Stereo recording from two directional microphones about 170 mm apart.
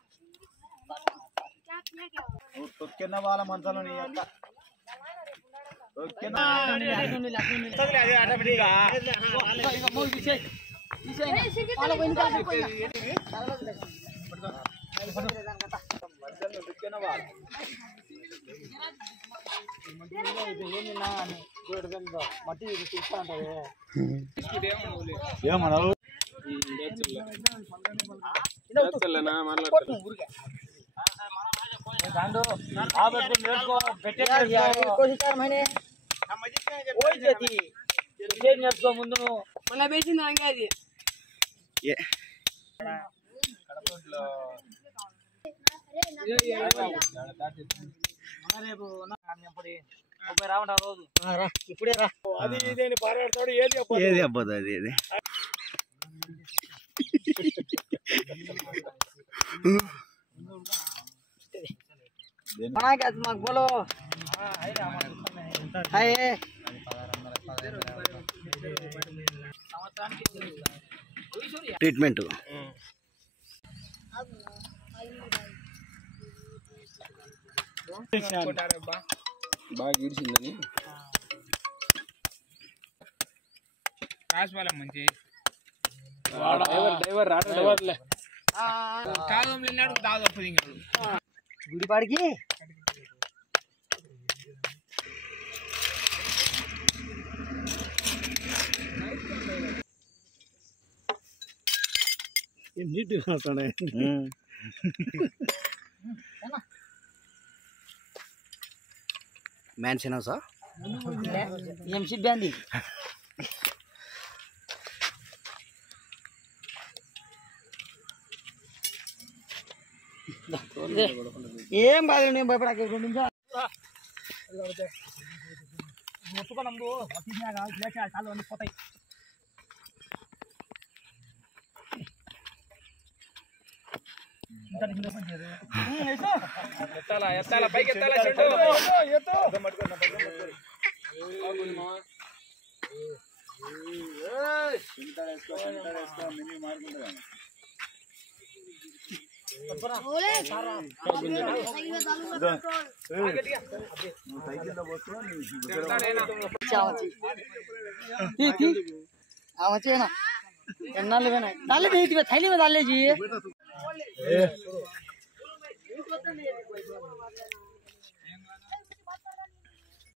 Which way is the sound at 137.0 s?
70° left (ahead or behind).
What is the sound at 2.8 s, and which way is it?
Speech, 30° left (ahead or behind).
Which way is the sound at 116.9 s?
50° left (ahead or behind).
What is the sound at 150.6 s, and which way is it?
Speech, 50° left (ahead or behind).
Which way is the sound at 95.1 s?
45° right (ahead or behind).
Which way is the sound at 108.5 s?
50° left (ahead or behind).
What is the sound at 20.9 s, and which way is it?
A man's voice, 15° left (ahead or behind).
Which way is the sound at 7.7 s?
45° left (ahead or behind).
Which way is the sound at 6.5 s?
Centre (ahead or behind).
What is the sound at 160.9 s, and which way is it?
A man's voice, 25° right (ahead or behind).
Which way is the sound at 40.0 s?
45° right (ahead or behind).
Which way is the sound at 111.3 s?
35° left (ahead or behind).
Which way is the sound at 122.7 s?
35° left (ahead or behind).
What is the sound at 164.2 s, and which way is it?
Speech, 5° right (ahead or behind).